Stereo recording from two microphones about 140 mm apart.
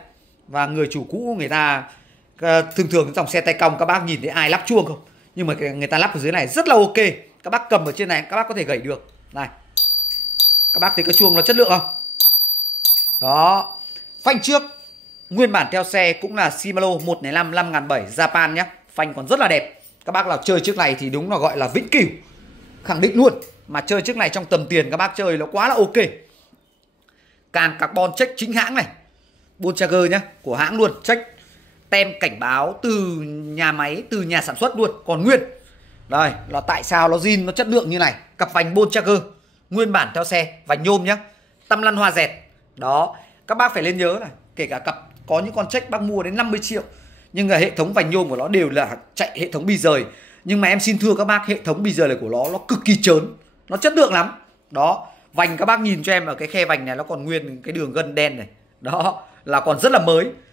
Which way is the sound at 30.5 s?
Centre (ahead or behind).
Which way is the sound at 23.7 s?
15° left (ahead or behind).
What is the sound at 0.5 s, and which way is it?
Speech, 10° left (ahead or behind).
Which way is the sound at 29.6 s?
10° right (ahead or behind).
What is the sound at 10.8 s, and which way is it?
Speech, 5° left (ahead or behind).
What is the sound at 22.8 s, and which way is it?
Speech, 30° left (ahead or behind).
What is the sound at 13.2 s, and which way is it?
Speech, 10° left (ahead or behind).